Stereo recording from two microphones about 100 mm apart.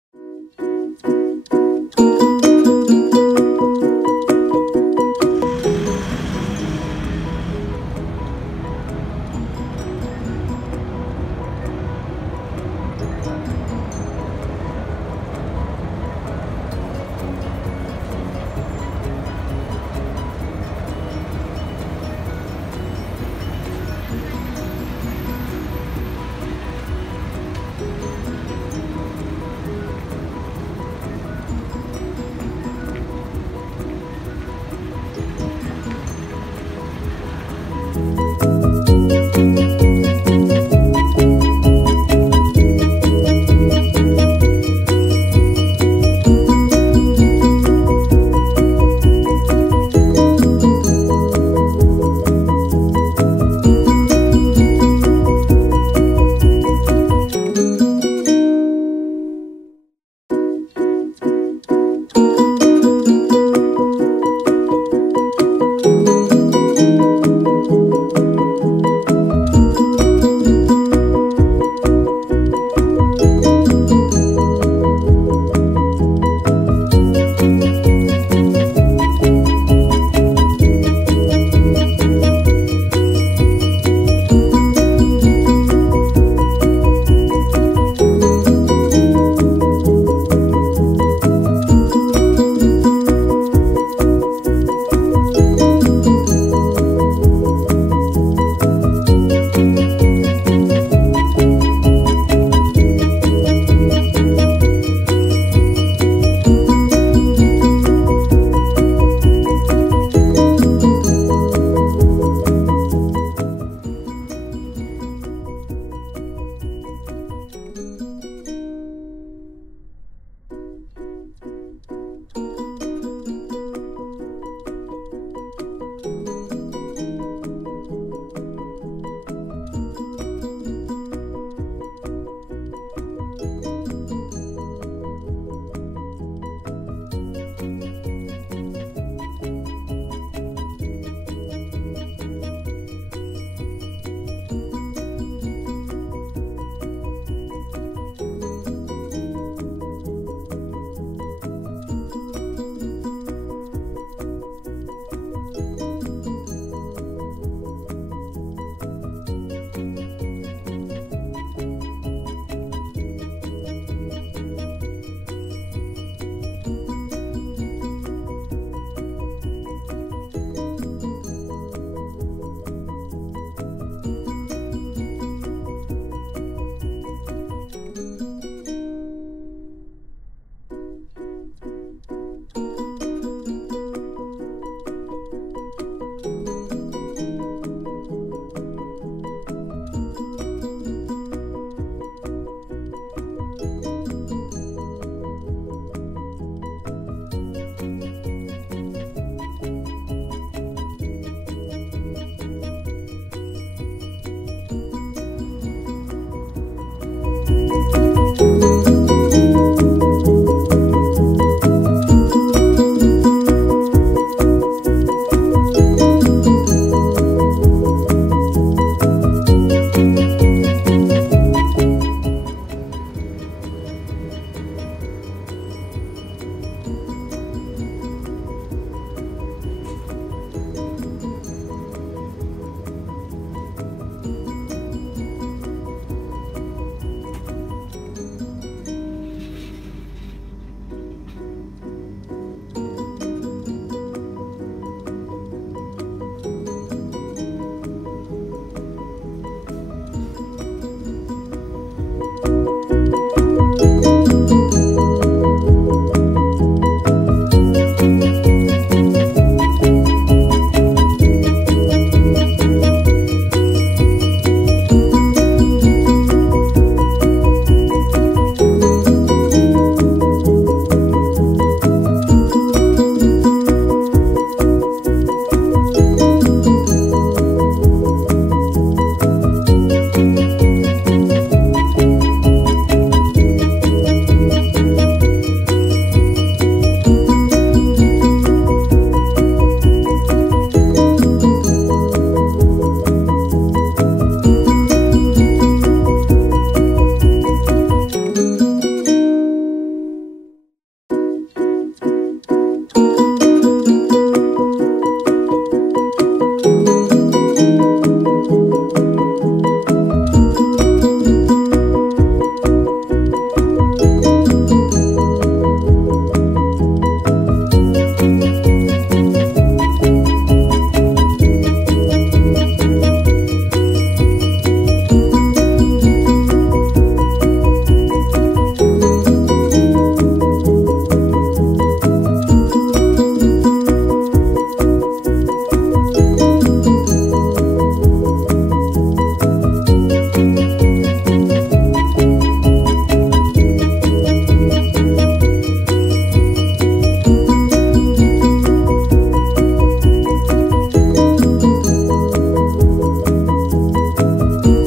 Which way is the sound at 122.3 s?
10° right (ahead or behind).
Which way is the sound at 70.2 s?
5° right (ahead or behind).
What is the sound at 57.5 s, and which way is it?
Music, 5° right (ahead or behind).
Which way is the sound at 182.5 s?
10° right (ahead or behind).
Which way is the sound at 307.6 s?
5° right (ahead or behind).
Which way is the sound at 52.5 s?
Centre (ahead or behind).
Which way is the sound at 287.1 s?
Centre (ahead or behind).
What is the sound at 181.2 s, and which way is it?
Music, 15° left (ahead or behind).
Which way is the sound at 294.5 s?
Centre (ahead or behind).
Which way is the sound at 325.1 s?
5° right (ahead or behind).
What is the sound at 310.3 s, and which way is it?
Music, 5° right (ahead or behind).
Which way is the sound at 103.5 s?
5° left (ahead or behind).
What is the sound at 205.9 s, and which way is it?
Music, centre (ahead or behind).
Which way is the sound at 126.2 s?
5° right (ahead or behind).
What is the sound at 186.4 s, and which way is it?
Music, 5° right (ahead or behind).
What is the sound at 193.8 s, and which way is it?
Music, 5° right (ahead or behind).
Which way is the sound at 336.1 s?
Centre (ahead or behind).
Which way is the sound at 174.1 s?
Centre (ahead or behind).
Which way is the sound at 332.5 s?
5° right (ahead or behind).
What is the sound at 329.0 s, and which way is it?
Music, 5° right (ahead or behind).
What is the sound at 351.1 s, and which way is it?
Music, 5° right (ahead or behind).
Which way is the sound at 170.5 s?
Centre (ahead or behind).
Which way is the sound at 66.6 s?
Centre (ahead or behind).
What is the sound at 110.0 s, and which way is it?
Music, centre (ahead or behind).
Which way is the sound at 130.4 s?
5° right (ahead or behind).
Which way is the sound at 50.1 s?
5° right (ahead or behind).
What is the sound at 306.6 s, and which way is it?
Music, 5° right (ahead or behind).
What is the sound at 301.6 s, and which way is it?
Music, 15° left (ahead or behind).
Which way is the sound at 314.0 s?
Centre (ahead or behind).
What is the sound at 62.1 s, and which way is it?
Music, 10° right (ahead or behind).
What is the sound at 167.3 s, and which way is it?
Music, centre (ahead or behind).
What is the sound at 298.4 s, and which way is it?
Music, 5° right (ahead or behind).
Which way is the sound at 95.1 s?
Centre (ahead or behind).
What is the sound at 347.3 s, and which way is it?
Music, 5° right (ahead or behind).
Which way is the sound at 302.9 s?
5° right (ahead or behind).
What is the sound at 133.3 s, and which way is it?
Music, centre (ahead or behind).